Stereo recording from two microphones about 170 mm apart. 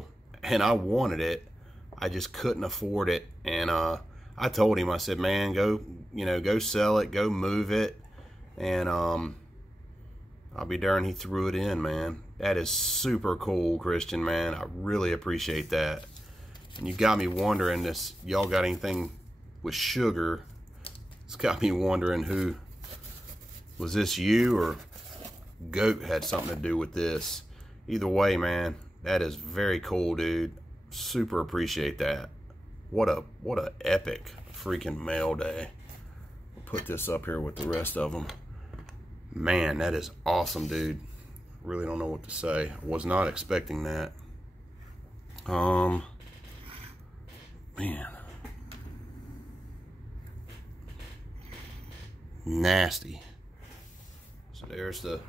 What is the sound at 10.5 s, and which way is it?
Speech, centre (ahead or behind).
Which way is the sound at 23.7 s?
Centre (ahead or behind).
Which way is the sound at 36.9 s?
10° left (ahead or behind).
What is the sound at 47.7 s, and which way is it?
Speech, 10° left (ahead or behind).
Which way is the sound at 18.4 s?
Centre (ahead or behind).